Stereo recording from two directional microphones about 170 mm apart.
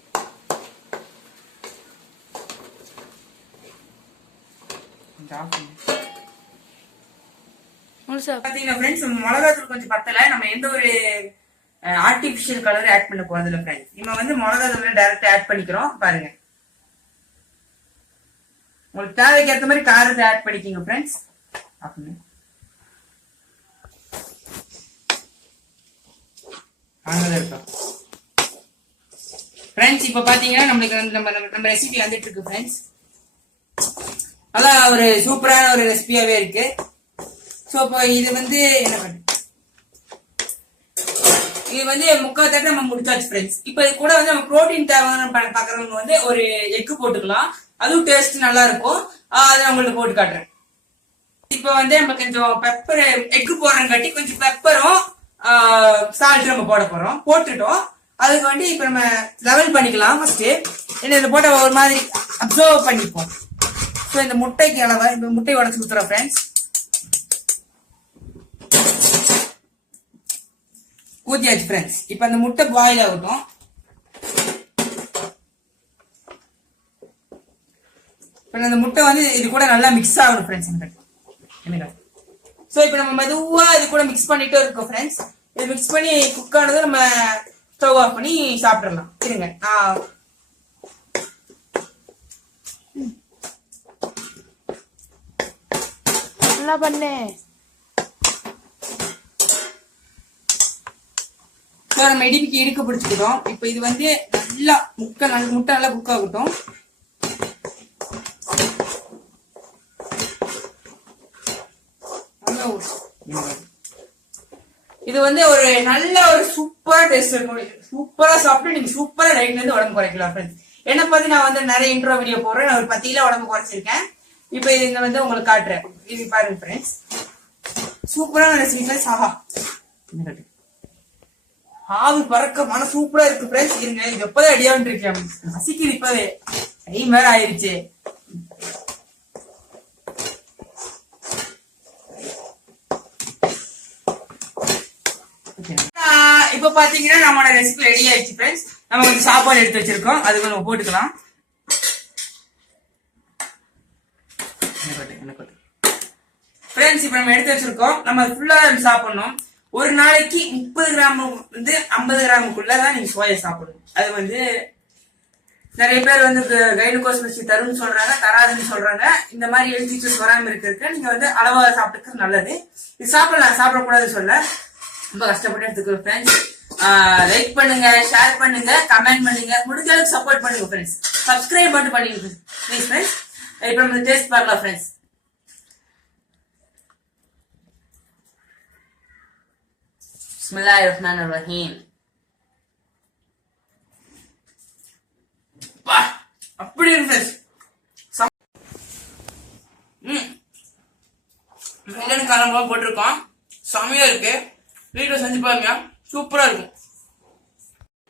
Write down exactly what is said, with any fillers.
மிளகாத்தூள் கொஞ்சம் பத்தல. நம்ம எந்த ஒரு ஆர்டிபிஷியல் கலர் ஆட் பண்ண போறதில்ல ஃப்ரெண்ட்ஸ். நம்ம வந்து மிளகாத்தூள் டைரக்டா ஆட் பண்ணிக்கிறோம். பாருங்க, உங்களுக்கு தேவைக்கு ஏற்ற மாதிரி காரத்தை ஆட் பண்ணிக்கிங்க ஃப்ரெண்ட்ஸ். அப்படின்னு இருக்கோம் ஃப்ரெண்ட்ஸ். இப்ப பாத்தீங்கன்னா நம்மளுக்கு வந்து நம்ம நம்ம ரெசிபி வந்துட்டு இருக்கு ஃப்ரெண்ட்ஸ். நல்லா ஒரு சூப்பரான ஒரு ரெசிபியாவே இருக்கு. ஸோ இப்போ இது வந்து என்ன பண்ணு இது வந்து முக்கால் தட்டு நம்ம முடிச்சாச்சு ஃப்ரெண்ட்ஸ். இப்போ இது கூட வந்து நம்ம ப்ரோட்டீன் தேவையான பாக்குறவங்க வந்து ஒரு எக்கு போட்டுக்கலாம். அதுவும் டேஸ்ட் நல்லா இருக்கும். அதை நான் உங்களுக்கு போட்டு காட்டுறேன். இப்போ வந்து நம்ம கொஞ்சம் பெப்பர் எக்கு போடுறங்காட்டி கொஞ்சம் பெப்பரும் சால்ட் நம்ம போட போறோம். போட்டுட்டோம். அதுக்கு வந்து இப்ப நம்ம லெவல் பண்ணிக்கலாம். ஃபர்ஸ்ட் என்ன இதை போட்ட ஒரு மாதிரி அப்சர்வ் பண்ணிப்போம். ஸோ இந்த முட்டைக்கு அளவா இந்த முட்டையை உடச்சு கொடுத்துறோம் ஃப்ரெண்ட்ஸ். ஊத்தியாச்சு ஃப்ரெண்ட்ஸ். இப்ப அந்த முட்டை பாயில் ஆகட்டும். இப்ப அந்த முட்டை வந்து இது கூட நல்லா மிக்ஸ் ஆகணும் ஃப்ரெண்ட்ஸ். எனக்கு ஸோ இப்ப நம்ம மெதுவா இது கூட மிக்ஸ் பண்ணிட்டே இருக்கோம் ஃப்ரெண்ட்ஸ். இது மிக்ஸ் பண்ணி குக் ஆனதை நம்ம ஸ்டவ் ஆஃப் பண்ணி சாப்பிடலாம். இருங்க, நல்லா பண்ணு. நம்ம இடிக்கு இடுக்க பிடிச்சிக்கிட்டோம். இப்ப இது வந்து நல்லா முட்டை முட்டை நல்லா குக் ஆகட்டும். இது வந்து ஒரு நல்ல ஒரு சூப்பரா டேஸ்ட் இருக்கும். சூப்பரா சாப்பிட்டு நீங்க சூப்பரா ரைட்ல இருந்து உடம்பு குறைக்கலாம் ஃப்ரெண்ட்ஸ். என்ன பார்த்து நான் வந்து நிறைய இன்ட்ரோ வீடியோ போடுறேன். நான் ஒரு பத்து கிலோ உடம்பு குறைச்சிருக்கேன். இப்ப இது வந்து உங்களுக்கு காட்டுறேன். இது பாருங்க ஃப்ரெண்ட்ஸ், சூப்பரான ரெசிபி ஃப்ரெண்ட்ஸ். ஆஹா, ஆவி பறக்கமான சூப்பரா இருக்கு ஃப்ரெண்ட்ஸ். இருங்க, இது எப்பதான் அடியான்னு இருக்கேன். ரசிக்குது இப்பவே. டைம் வேற ஆயிருச்சு. இப்ப பாத்தீங்கன்னா நம்மளோட ரெசிபி ரெடி ஆயிடுச்சு ஃப்ரெண்ட்ஸ். நம்ம கொஞ்சம் சாப்பாடு எடுத்து வச்சிருக்கோம். அதுக்கு நம்ம போட்டுக்கலாம். ஃப்ரெண்ட்ஸ் இப்ப நம்ம எடுத்து வச்சிருக்கோம். நம்ம ஃபுல்லா சாப்பிடணும். ஒரு நாளைக்கு முப்பது கிராம் வந்து ஐம்பது கிராமுக்குள்ளதான் நீங்க சோயா சாப்பிடணும். அது வந்து நிறைய பேர் வந்து கைனகோஸ்டோமி தரும்னு சொல்றாங்க, தராதுன்னு சொல்றாங்க. இந்த மாதிரி ஹெல்த் இஷ்யூஸ் வராம இருக்கிறதுக்கு நீங்க வந்து அளவா சாப்பிட்டுக்கிறது நல்லது. இது சாப்பிடலாம், சாப்பிடக்கூடாதுன்னு சொல்ல ரொம்ப கஷ்டப்பட்டு எடுத்துக்கிறோம் ஃப்ரெண்ட்ஸ். லைக் பண்ணுங்க, ஷேர் பண்ணுங்க, கமெண்ட் பண்ணுங்க, முடிஞ்ச அளவுக்கு சப்போர்ட் பண்ணுங்க ஃப்ரெண்ட்ஸ். சப்ஸ்கிரைப் மட்டும் பண்ணிடுங்க ப்ளீஸ் ஃப்ரெண்ட்ஸ். இப்ப நம்ம டேஸ்ட் பார்க்கலாம் ஃப்ரெண்ட்ஸ். பிஸ்மில்லாஹிர்ரஹ்மானிர்ரஹீம். அப்படி இருக்கு ஃப்ரெண்ட்ஸ். ம் காலமாக போட்டிருக்கோம். செமையா இருக்கு. வீட்டில் செஞ்சு பாருங்க, சூப்பரா இருக்கும்.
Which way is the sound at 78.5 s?
20° left (ahead or behind).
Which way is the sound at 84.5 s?
Centre (ahead or behind).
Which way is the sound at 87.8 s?
Centre (ahead or behind).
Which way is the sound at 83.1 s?
30° right (ahead or behind).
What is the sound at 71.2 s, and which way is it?
Speech, 10° left (ahead or behind).